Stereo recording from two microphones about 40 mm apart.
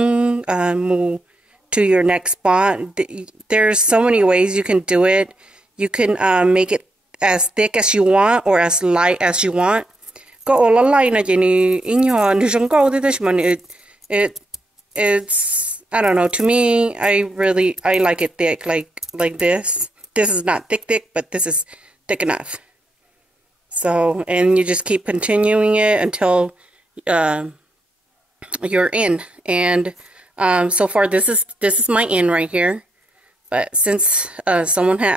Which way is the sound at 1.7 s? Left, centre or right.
Right.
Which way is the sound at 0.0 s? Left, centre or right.
Right.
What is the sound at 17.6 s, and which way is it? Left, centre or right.
A woman's voice, right.